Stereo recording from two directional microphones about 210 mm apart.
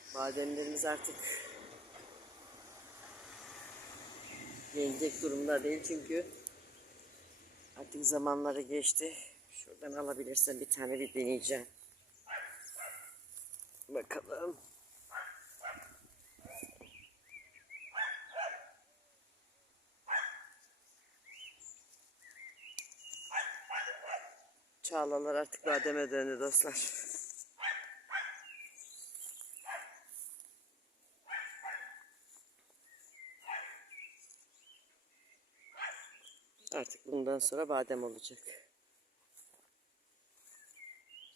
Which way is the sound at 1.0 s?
20° right (ahead or behind).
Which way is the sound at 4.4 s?
35° left (ahead or behind).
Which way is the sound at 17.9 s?
20° right (ahead or behind).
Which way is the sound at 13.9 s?
5° left (ahead or behind).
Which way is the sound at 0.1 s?
10° right (ahead or behind).